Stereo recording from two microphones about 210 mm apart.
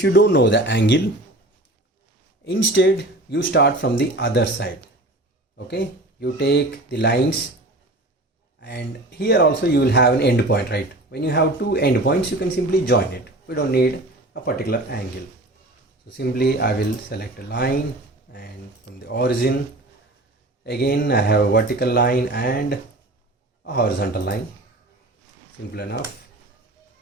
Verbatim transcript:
you don't know the angle, instead you start from the other side. Okay, you take the lines, and here also you will have an end point, right? When you have two end points, you can simply join it. We don't need a particular angle. So simply I will select a line, and from the origin again I have a vertical line and a horizontal line. Simple enough.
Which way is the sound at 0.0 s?
55° left (ahead or behind).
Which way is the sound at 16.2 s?
50° left (ahead or behind).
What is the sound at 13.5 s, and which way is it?
Speech, 45° left (ahead or behind).